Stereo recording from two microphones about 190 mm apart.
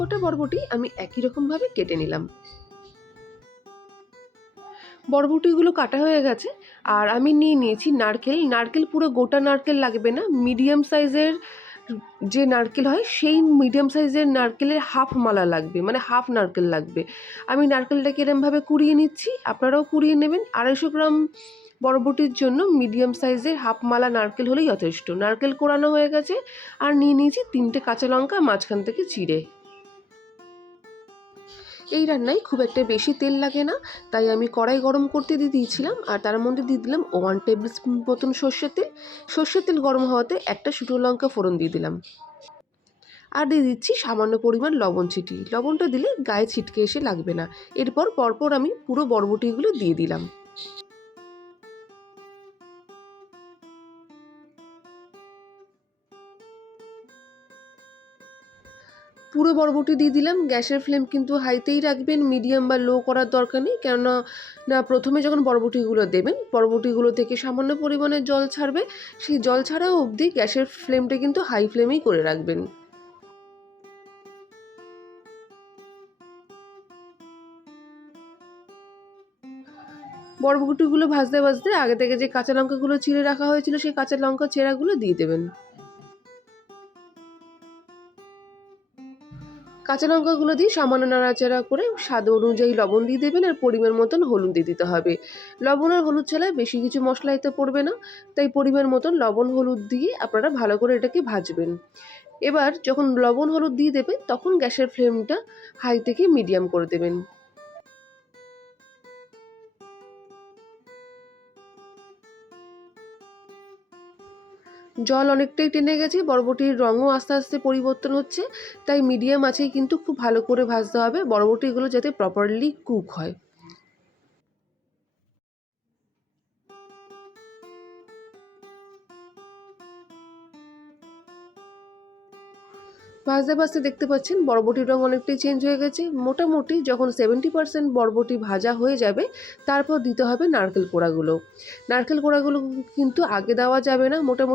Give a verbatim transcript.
গোটা বরবটি আমি একই রকম ভাবে কেটে নিলাম। বরবটিগুলো কাটা হয়ে গেছে। আর আমি নিয়ে নিয়েছি নারকেল। নারকেল পুরো গোটা নারকেল লাগবে না, মিডিয়াম সাইজের যে নারকেল হয় সেই মিডিয়াম সাইজের নারকেলের হাফ মালা লাগবে, মানে হাফ নারকেল লাগবে। আমি নারকেলটাকে এরমভাবে কুড়িয়ে নিচ্ছি, আপনারাও কুড়িয়ে নেবেন। আড়াইশো গ্রাম বরবটির জন্য মিডিয়াম সাইজের হাফ মালা নারকেল হলেই যথেষ্ট। নারকেল কোড়ানো হয়ে গেছে। আর নিয়ে নিয়েছি তিনটে কাঁচা লঙ্কা মাঝখান থেকে চিড়ে। এই রান্নায় খুব একটা বেশি তেল লাগে না, তাই আমি কড়াই গরম করতে দিয়ে দিয়েছিলাম। আর তার মধ্যে দিয়ে দিলাম ওয়ান টেবিল স্পুন মতন সর্ষের তেল। সর্ষের তেল গরম হওয়াতে একটা শুকনো লঙ্কা ফোড়ন দিয়ে দিলাম। আর দিয়ে দিচ্ছি সামান্য পরিমাণ লবণ ছিটি। লবণটা দিলে গায়ে ছিটকে এসে লাগবে না। এরপর পরপর আমি পুরো বরবটিগুলো দিয়ে দিলাম। পুরো বরবটি দিয়ে দিলাম। গ্যাসের ফ্লেম কিন্তু হাইতেই রাখবেন, মিডিয়াম বা লো করার দরকার নেই। কেননা না প্রথমে যখন বরবটিগুলো দেবেন বরবটিগুলো থেকে সামান্য পরিমাণে জল ছাড়বে, সেই জল ছাড়া অবধি গ্যাসের ফ্লেমটা কিন্তু হাই ফ্লেমেই করে রাখবেন। বরবটিগুলো ভাজতে ভাজতে আগে থেকে যে কাঁচা লঙ্কাগুলো চিড়ে রাখা হয়েছিল সেই কাঁচা লঙ্কা চেরাগুলো দিয়ে দেবেন। কাঁচা লঙ্কাগুলো দিয়ে সামান্য নাড়াচাড়া করে স্বাদ অনুযায়ী লবণ দিয়ে দেবেন। আর পরিমাণ মতন হলুদ দিয়ে দিতে হবে। লবণ আর হলুদ ছাড়া বেশি কিছু মশলা এতে পড়বে না, তাই পরিমাণ মতন লবণ হলুদ দিয়ে আপনারা ভালো করে এটাকে ভাজবেন। এবার যখন লবণ হলুদ দিয়ে দেবেন তখন গ্যাসের ফ্লেমটা হাই থেকে মিডিয়াম করে দেবেন। জল অনেকটাই টেনে গেছে, বরবটির রঙও আস্তে আস্তে পরিবর্তন হচ্ছে, তাই মিডিয়াম আঁচেই কিন্তু খুব ভালো করে ভাজতে হবে বরবটিগুলো যাতে প্রপারলি কুক হয়। ভাজতে ভাজতে দেখতে পাচ্ছেন বরবটির রঙ অনেকটাই চেঞ্জ হয়ে গেছে। মোটামুটি যখন সেভেন্টি পার্সেন্ট বরবটি ভাজা হয়ে যাবে তারপর দিতে হবে নারকেল কোড়াগুলো। নারকেল কোড়াগুলো কিন্তু আগে দেওয়া যাবে না, মোটামুটি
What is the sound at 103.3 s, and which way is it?
Speech, 10° left (ahead or behind).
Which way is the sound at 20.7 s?
10° left (ahead or behind).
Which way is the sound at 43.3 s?
15° left (ahead or behind).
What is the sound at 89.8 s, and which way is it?
Speech, 20° left (ahead or behind).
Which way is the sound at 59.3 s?
15° left (ahead or behind).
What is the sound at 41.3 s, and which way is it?
Speech, 15° left (ahead or behind).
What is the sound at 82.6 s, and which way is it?
Speech, 10° left (ahead or behind).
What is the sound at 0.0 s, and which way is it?
A woman's voice, 15° left (ahead or behind).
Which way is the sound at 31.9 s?
15° left (ahead or behind).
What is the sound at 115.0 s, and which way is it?
Speech, 15° left (ahead or behind).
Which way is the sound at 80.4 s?
10° left (ahead or behind).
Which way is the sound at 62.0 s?
15° left (ahead or behind).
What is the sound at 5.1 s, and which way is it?
A woman's voice, 5° left (ahead or behind).